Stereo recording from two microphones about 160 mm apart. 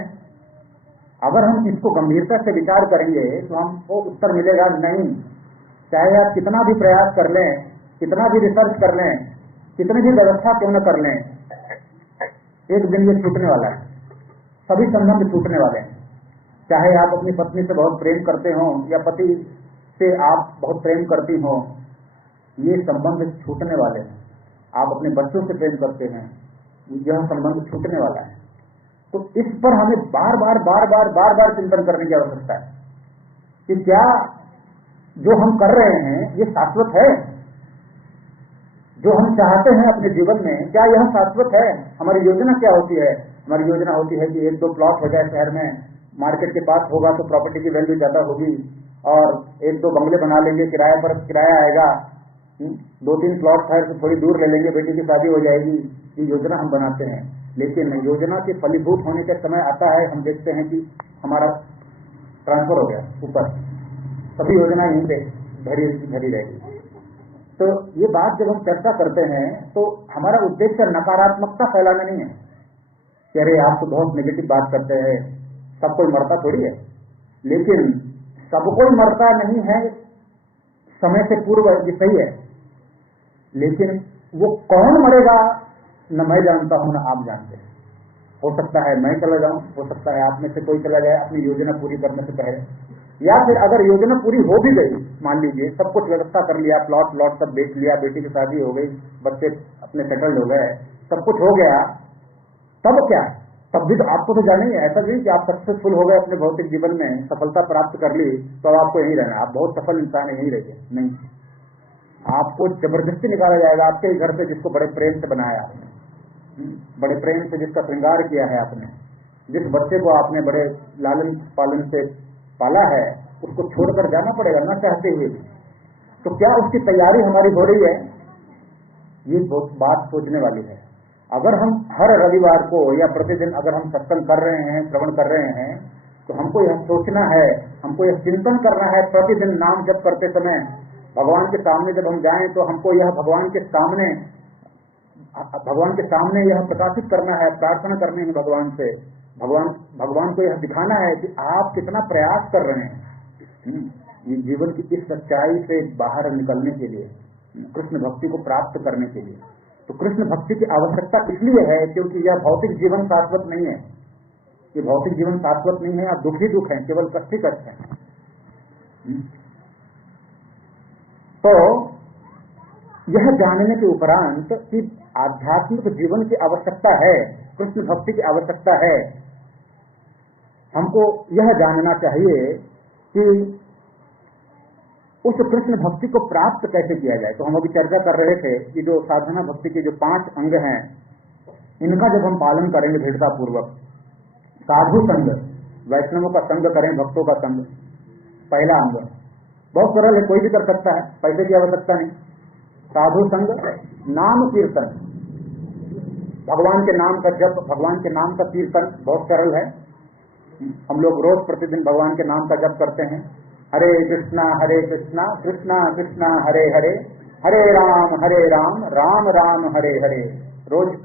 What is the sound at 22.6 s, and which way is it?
A man's voice, 40° right (ahead or behind).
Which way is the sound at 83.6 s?
40° right (ahead or behind).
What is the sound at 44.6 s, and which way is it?
A man's voice, 40° right (ahead or behind).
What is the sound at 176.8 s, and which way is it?
A man's voice, 40° right (ahead or behind).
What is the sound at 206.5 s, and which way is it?
A man's voice, 40° right (ahead or behind).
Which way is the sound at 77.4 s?
40° right (ahead or behind).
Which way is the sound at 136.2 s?
35° right (ahead or behind).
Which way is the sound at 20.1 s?
35° right (ahead or behind).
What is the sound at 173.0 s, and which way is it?
Speech, 40° right (ahead or behind).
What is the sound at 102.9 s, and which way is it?
Speech, 30° right (ahead or behind).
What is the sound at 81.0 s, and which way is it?
Speech, 40° right (ahead or behind).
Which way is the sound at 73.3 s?
40° right (ahead or behind).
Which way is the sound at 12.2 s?
35° right (ahead or behind).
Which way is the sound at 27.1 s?
35° right (ahead or behind).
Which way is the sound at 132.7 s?
40° right (ahead or behind).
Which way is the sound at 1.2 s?
35° right (ahead or behind).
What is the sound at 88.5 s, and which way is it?
A man's voice, 40° right (ahead or behind).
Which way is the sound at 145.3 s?
40° right (ahead or behind).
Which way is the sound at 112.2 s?
40° right (ahead or behind).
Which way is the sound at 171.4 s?
35° right (ahead or behind).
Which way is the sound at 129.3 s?
35° right (ahead or behind).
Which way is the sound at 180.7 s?
40° right (ahead or behind).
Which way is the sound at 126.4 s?
40° right (ahead or behind).